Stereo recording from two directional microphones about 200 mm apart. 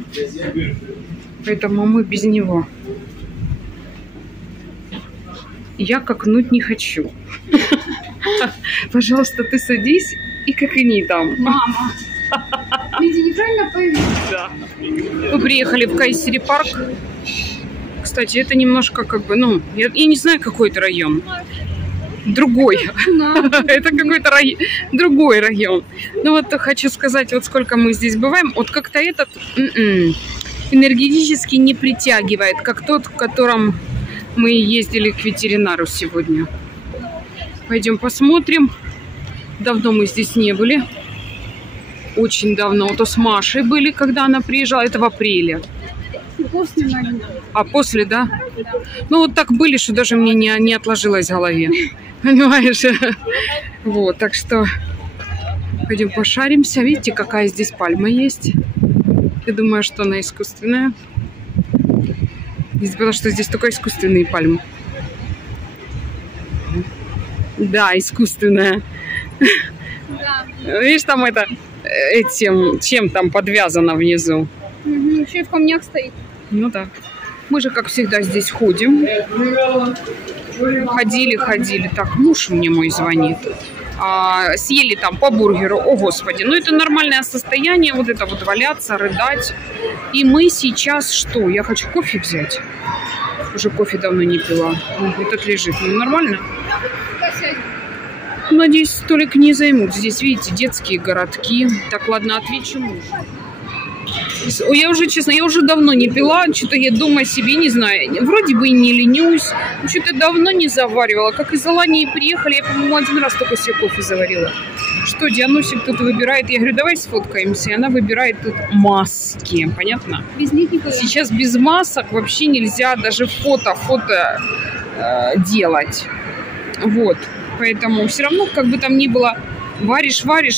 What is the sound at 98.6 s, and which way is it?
Speech, 10° left (ahead or behind).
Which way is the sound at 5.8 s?
Centre (ahead or behind).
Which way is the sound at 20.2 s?
5° right (ahead or behind).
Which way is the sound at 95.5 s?
Centre (ahead or behind).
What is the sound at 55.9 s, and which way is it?
Speech, 5° left (ahead or behind).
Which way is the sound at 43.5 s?
5° left (ahead or behind).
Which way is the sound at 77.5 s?
5° left (ahead or behind).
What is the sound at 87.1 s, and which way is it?
Speech, 5° left (ahead or behind).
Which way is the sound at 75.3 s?
55° right (ahead or behind).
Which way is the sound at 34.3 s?
5° left (ahead or behind).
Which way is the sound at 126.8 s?
Centre (ahead or behind).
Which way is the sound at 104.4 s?
5° left (ahead or behind).